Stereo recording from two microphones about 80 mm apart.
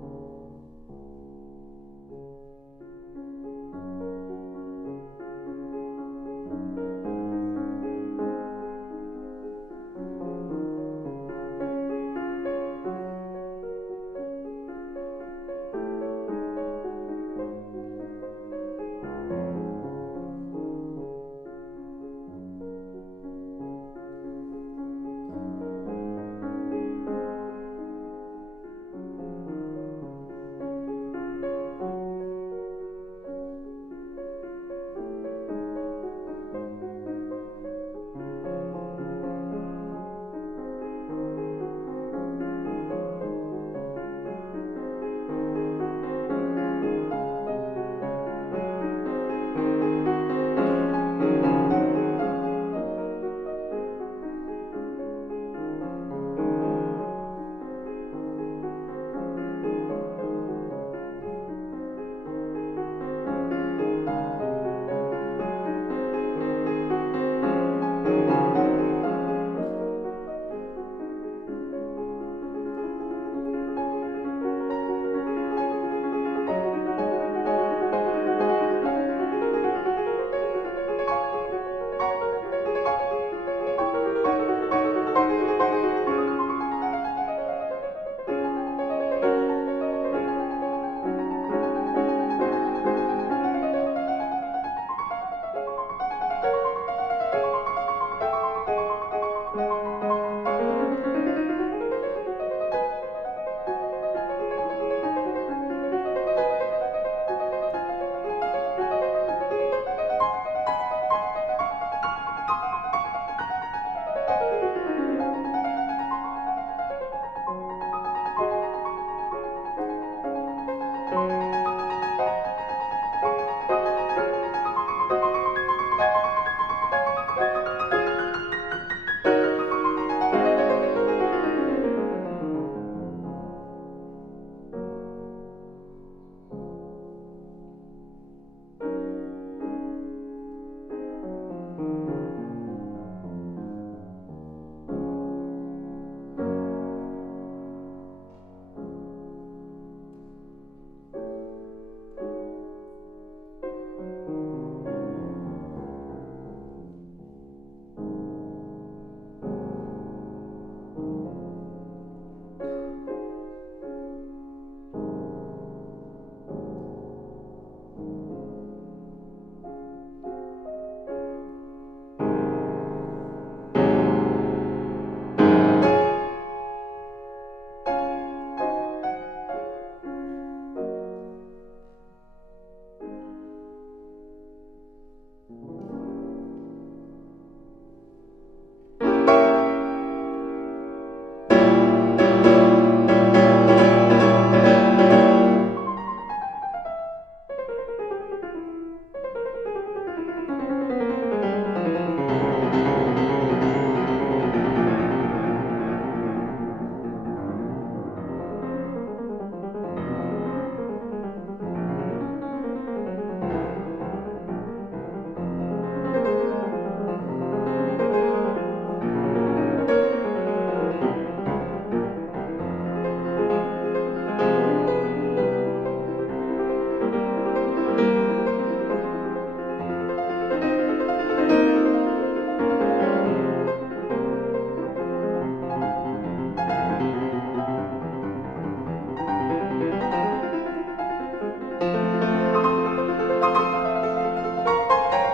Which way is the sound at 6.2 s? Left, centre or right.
Left.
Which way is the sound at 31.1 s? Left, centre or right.
Left.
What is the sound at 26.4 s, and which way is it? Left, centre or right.
Music, centre.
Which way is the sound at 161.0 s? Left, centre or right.
Centre.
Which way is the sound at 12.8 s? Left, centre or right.
Centre.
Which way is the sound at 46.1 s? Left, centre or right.
Centre.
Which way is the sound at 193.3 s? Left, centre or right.
Left.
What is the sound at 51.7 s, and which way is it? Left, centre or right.
Music, left.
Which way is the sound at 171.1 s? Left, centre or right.
Left.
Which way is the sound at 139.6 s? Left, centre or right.
Left.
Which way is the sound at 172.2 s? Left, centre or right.
Centre.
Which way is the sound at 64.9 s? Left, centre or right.
Left.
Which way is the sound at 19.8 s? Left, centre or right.
Centre.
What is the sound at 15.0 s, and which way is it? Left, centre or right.
Music, left.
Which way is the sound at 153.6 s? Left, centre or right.
Left.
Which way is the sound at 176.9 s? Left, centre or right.
Left.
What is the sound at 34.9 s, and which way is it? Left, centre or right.
Music, left.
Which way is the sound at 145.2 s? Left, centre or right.
Centre.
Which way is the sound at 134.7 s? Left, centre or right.
Centre.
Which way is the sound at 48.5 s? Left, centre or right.
Left.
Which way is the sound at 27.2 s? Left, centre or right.
Centre.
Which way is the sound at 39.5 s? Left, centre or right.
Centre.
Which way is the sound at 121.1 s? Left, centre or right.
Centre.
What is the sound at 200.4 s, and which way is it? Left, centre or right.
Music, left.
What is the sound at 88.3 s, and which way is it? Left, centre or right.
Music, left.